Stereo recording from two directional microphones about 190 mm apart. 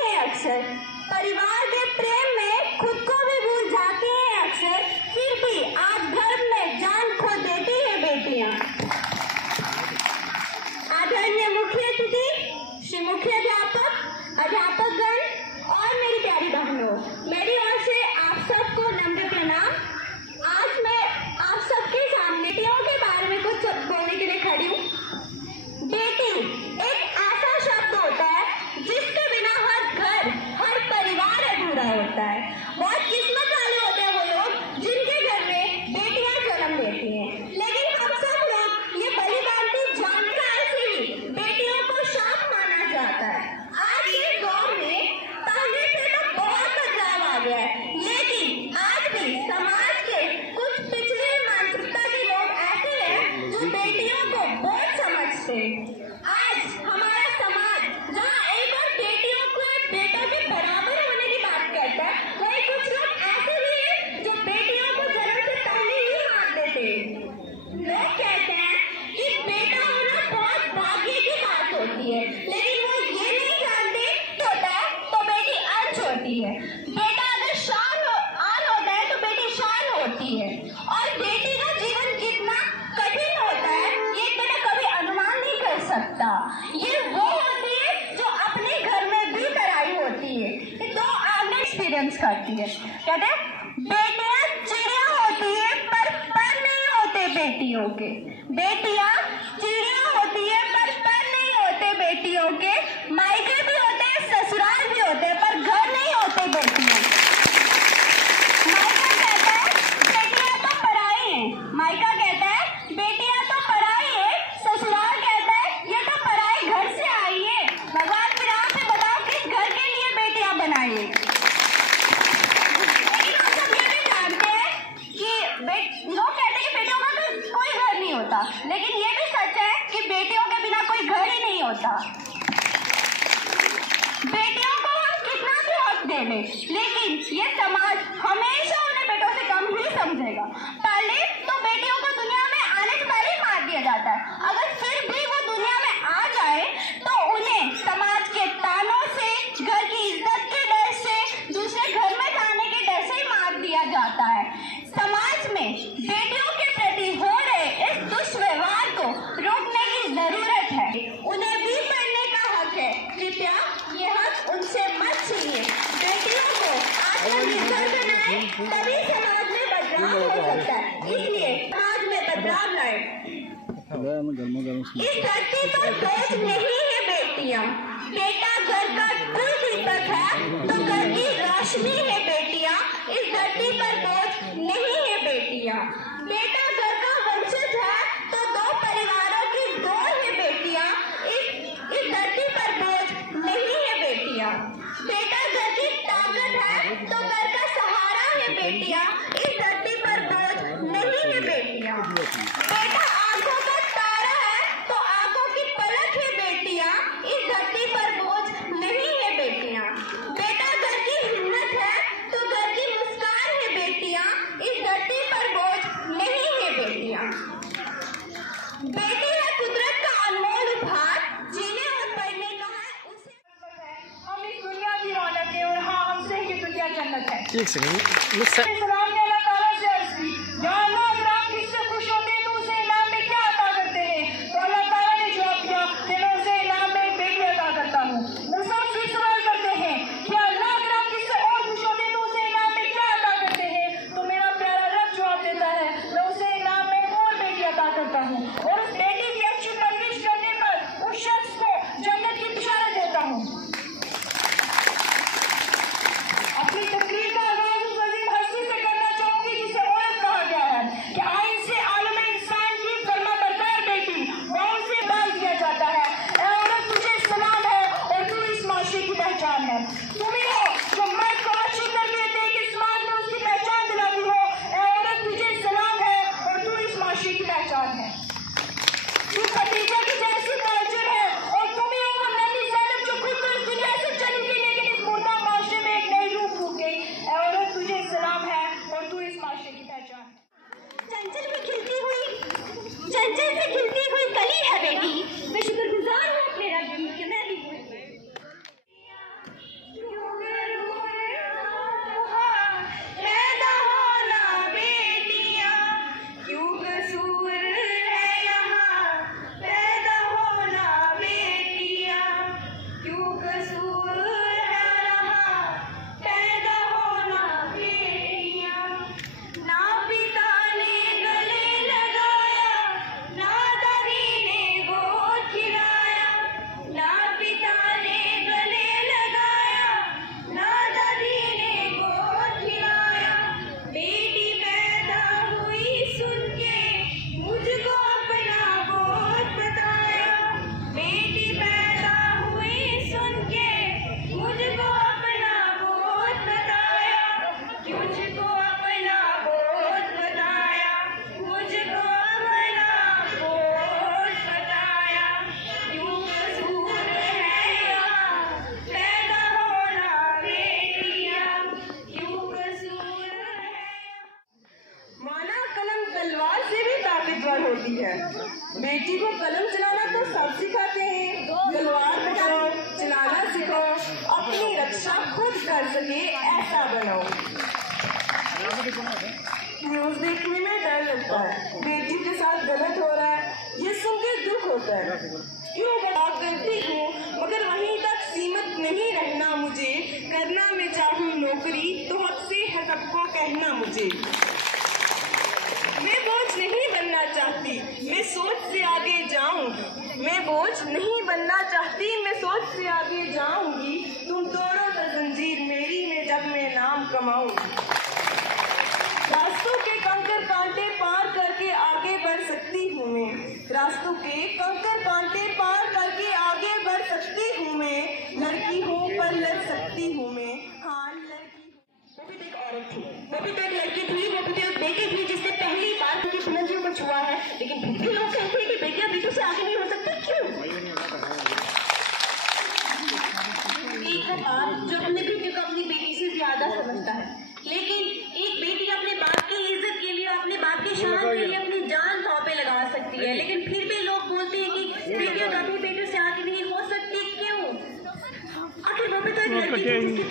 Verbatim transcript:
अक्सर परिवार के प्रेम में खुद को भी भूल जाती हैं अक्सर, फिर भी आज धर्म में जान खो देती है बेटियां। आदरणीय मुख्य अतिथि, श्री मुख्य अध्यापक, अध्यापकगण और मेरी प्यारी बहनों, मेरी ओर से आप सबको नम्र प्रणाम। आज मैं आप सबके सामने बेटियों के बारे में कुछ बोलने के लिए खड़ी हूँ। बेटी एक ऐसा शब्द होता है जिसके बिना हर घर, हर परिवार अधूरा होता है। बहुत किस्मत वाले होते हैं वो लोग जिनके घर में बेटियां जन्म लेती हैं, लेकिन हम सब लोग ये बलिदान जानकर ऐसे ही बेटियों को शाप माना जाता है। आज के दौर में पहले से तो बहुत बदलाव आ गया है, लेकिन आज भी समाज के कुछ पिछले मानसिकता के लोग ऐसे हैं जो बेटियों को बहुत समझते हैं। आज हमारा समाज जहाँ एक और बेटियों को बेटों के बराबर होने की बात करता है, वही कुछ लोग ऐसे भी हैं जो बेटियों को जन्म से पहले ही मार देते हैं। लोग कहते हैं कि बेटा होना बहुत भाग्य की बात होती है, लेकिन वो ये नहीं जानते होता है तो बेटी अर्ज होती है। बेटा अगर शान हो, आन होता है तो बेटी शान होती है। और बेटी का जीवन कितना कठिन होता है ये बेटा कभी अनुमान नहीं कर सकता। ये वो होती है जो अपने घर में भी कराई होती है, तो आगे एक्सपीरियंस करती है। कहते हैं बेटियां चिड़िया होती है पर पर नहीं होते बेटियों के। बेटियां चिड़िया होती है पर पर नहीं होते बेटियों के। मायके भी होते हैं, ससुराल भी होते हैं, पर घर नहीं होते बेटियों। मायका कहता है बेटियां तो पराई हैं, मायका कहता है बेटियां तो पराई है, ससुराल कहता है ये तो पराई घर से आई है। भगवान फिर आपसे बताओ किस घर के लिए बेटियां बनाई है। लेकिन हम सब ये भी जानते हैं कि लोग कहते हैं कि बेटियों का तो कोई घर नहीं होता, लेकिन ये भी सच है कि बेटियों के बिना कोई घर ही नहीं होता। बेटियों को हम कितना भी हक दे लें, लेकिन ये समाज हमेशा उन्हें बेटों से कम ही समझेगा। पहले तो बेटियों को दुनिया में आने से पहले मार दिया जाता है, अगर फिर भी वो दुनिया में आ जाए तो उन्हें समाज के तानों से, घर की इज्जत के डर से, दूसरे घर में जाने के डर से ही मार दिया जाता है। समाज में बेटियों के प्रति हो रहे इस दुष्व्यवहार को रोकने की जरूरत है। उन्हें भी पढ़ने का हक है, कृपया ये हक उनसे मत छीनिए। बेटियों को आत्मनिर्भर बनाएं, तभी समाज में बदलाव हो सकता है। इसलिए समाज में बदलाव लाए। इस धरती पर बोझ नहीं है बेटियां, बेटा घर का कुल दीपक है तो घर की रोशनी है बेटियां। इस धरती पर बोझ नहीं है बेटियां, बेटा घर का वंशज है तो दो परिवारों की डोर है बेटियां। इस इस धरती पर बोझ नहीं है बेटियां, बेटा घर की ताकत है तो घर का सहारा है बेटियां। इस धरती पर बोझ नहीं है बेटियां, बेटा आंखों का तारा है तो आंखों की पलक है बेटियां। इस धरती पर बोझ नहीं है बेटियां, बेटा घर की हिम्मत है तो घर की मुस्कान है बेटियां। इस धरती पर बोझ नहीं है बेटियां। बेटी है कुदरत का अनमोल उपहार, जीने और पढ़ने का है उसे हम इस दुनिया की रौनक है और हाँ हमसे ये दुनिया जन्नत है। एक सेकंड जानना इमरान किससे खुश होते हैं तो उसे इनाम में क्या अता करते हैं? तो अल्लाह ताला ने जवाब दिया कि मैं उसे इनाम में बेटी अता करता हूँ। मूसा फिर सवाल करते हैं कि अल्लाह इमरान किससे और खुश होते हैं तो उसे इनाम में क्या अता करते हैं? तो मेरा प्यारा रब जवाब देता है मैं उसे इनाम में और बेटी अता करता हूँ और उस बेटी की अच्छी परवरिश करने पर उस शख्स को जन्नत की बिशारत देता हूँ। अपनी तकरीर का आगाज उस अजीम हस्ती से करना चाहूंगी जिसे औरत कहा गया है कि आइन से आलम इंसान की फरमा बरदार बेटी वाव से डाल दिया जाता है। ऐ औरत तुझे सलाम है और तू इस माशरे की पहचान है। तुम ही हो जो मर्द को अच्छी तरबियत दे के समाज में उसकी पहचान दिलाती हो। ऐ औरत तुझे सलाम है और तू इस माशरे की पहचान है। तू खदीजा की जैसी ताजर है और तुम ही हो वो नन्ही ज़ैनब जो खुद तो इस दुनिया से चली गई लेकिन इस मुर्दा माशरे में एक नई रूह फूंक गई। ऐ औरत तुझे सलाम है और तू इस माशरे की पहचान है। चंचल में खिलती हुई चंचल से खिलती हुई कली है बेटी। मैं शुक्रगुजार हूँ अपने रब की। मैं भी होती है। बेटी को कलम चलाना तो सब सिखाते हैं, तलवार बचाओ, चलाना सीखो, अपनी रक्षा खुद कर सके ऐसा बनो। न्यूज देखने में डर लगता है, बेटी के साथ गलत हो रहा है ये सुन के दुख होता है। यूँ बता करती हूँ मगर वहीं तक सीमित नहीं रहना मुझे, करना मैं चाहूँ नौकरी तो हक से है सबको कहना मुझे। मैं बोझ नहीं बनना चाहती, मैं सोच से आगे जाऊं। मैं बोझ नहीं बनना चाहती, मैं सोच से आगे जाऊंगी। तुम तोड़ो तो जंजीर मेरी, मैं जब मैं नाम कमाऊं। रास्तों के कंकर कांटे पार करके आगे बढ़ सकती हूँ मैं। रास्तों के कंकर कांटे पार करके आगे बढ़ सकती हूँ मैं। लड़की हूँ पर लड़ सकती हूँ मैं। हाँ लड़की वो भी तो एक औरत थी, वो भी तो एक लड़की थी, वो भी तो एक बेटी थी जिससे पहली बार उनकी सुनंजियों को छुआ है। लेकिन फिर भी लोग कहते हैं कि बेटियां बेटों से आगे नहीं हो सकती, क्यों? एक बाप जो अपने बेटे को अपनी बेटी से ज्यादा समझता है, लेकिन एक बेटी अपने बाप की इज्जत के लिए, अपने बाप की शान के लिए अपनी जान दांव पे लगा सकती है। लेकिन फिर भी लोग बोलते हैं कि बेटियां अपनी बेटों से आगे नहीं हो सकती, क्यों? आखिर वो भी तो एक लड़की थी जिसके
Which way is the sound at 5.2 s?
40° left (ahead or behind).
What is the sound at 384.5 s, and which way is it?
Speech, 35° left (ahead or behind).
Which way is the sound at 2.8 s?
45° left (ahead or behind).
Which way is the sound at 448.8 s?
60° left (ahead or behind).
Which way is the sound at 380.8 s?
25° left (ahead or behind).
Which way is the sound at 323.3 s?
35° left (ahead or behind).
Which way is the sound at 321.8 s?
30° left (ahead or behind).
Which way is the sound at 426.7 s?
50° left (ahead or behind).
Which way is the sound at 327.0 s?
40° left (ahead or behind).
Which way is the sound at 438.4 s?
55° left (ahead or behind).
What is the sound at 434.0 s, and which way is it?
Singing, 45° left (ahead or behind).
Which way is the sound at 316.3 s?
30° left (ahead or behind).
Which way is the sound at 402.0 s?
Centre (ahead or behind).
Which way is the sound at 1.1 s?
50° left (ahead or behind).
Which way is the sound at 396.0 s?
45° right (ahead or behind).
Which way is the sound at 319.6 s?
20° left (ahead or behind).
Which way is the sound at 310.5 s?
40° left (ahead or behind).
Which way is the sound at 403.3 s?
30° left (ahead or behind).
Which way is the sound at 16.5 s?
50° left (ahead or behind).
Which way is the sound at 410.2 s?
35° left (ahead or behind).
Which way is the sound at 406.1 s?
45° left (ahead or behind).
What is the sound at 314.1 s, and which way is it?
Singing, 40° left (ahead or behind).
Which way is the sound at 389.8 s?
45° right (ahead or behind).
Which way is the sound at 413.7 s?
40° left (ahead or behind).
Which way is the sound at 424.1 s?
50° left (ahead or behind).